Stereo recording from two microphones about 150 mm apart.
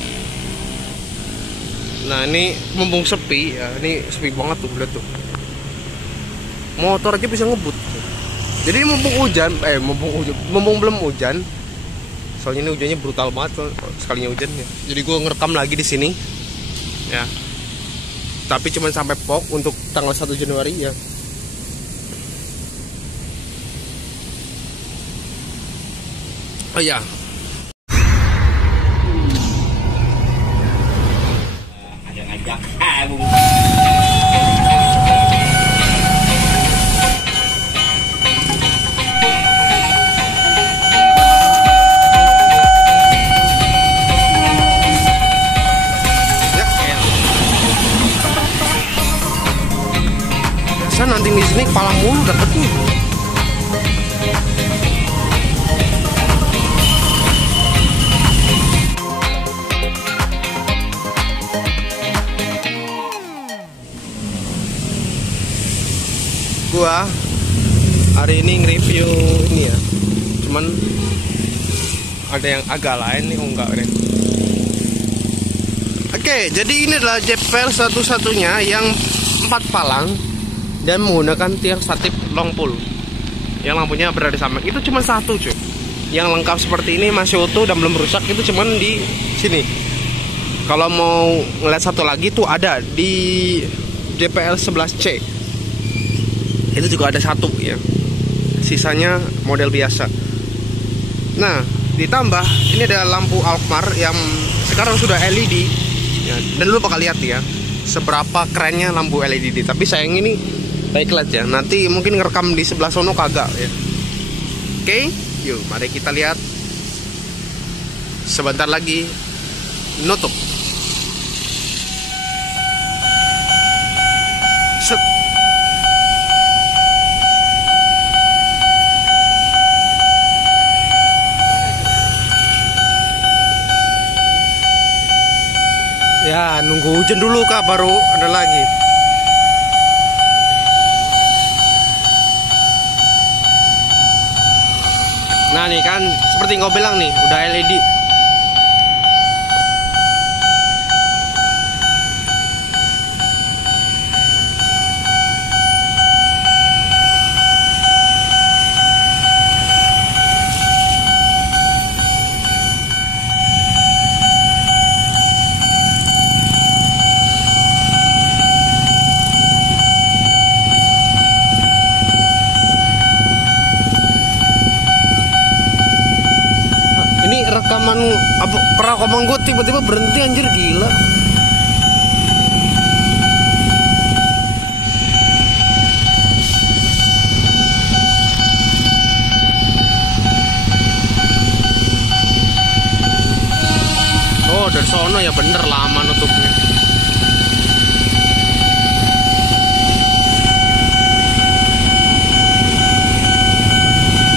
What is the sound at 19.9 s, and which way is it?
Speech, 40° left (ahead or behind).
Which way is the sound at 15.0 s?
Centre (ahead or behind).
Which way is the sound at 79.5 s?
15° left (ahead or behind).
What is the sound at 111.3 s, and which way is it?
Speech, 10° right (ahead or behind).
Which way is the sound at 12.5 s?
30° right (ahead or behind).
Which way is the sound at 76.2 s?
5° right (ahead or behind).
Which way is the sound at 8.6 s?
15° right (ahead or behind).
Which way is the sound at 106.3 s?
10° right (ahead or behind).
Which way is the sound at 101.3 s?
10° right (ahead or behind).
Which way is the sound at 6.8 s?
15° right (ahead or behind).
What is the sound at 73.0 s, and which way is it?
Speech, 20° right (ahead or behind).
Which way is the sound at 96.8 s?
15° right (ahead or behind).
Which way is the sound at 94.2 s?
20° left (ahead or behind).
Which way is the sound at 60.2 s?
Centre (ahead or behind).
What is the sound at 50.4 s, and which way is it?
Speech, centre (ahead or behind).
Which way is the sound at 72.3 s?
5° right (ahead or behind).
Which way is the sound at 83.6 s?
5° right (ahead or behind).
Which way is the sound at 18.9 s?
5° left (ahead or behind).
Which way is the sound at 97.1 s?
5° right (ahead or behind).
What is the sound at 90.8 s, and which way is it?
Speech, 10° right (ahead or behind).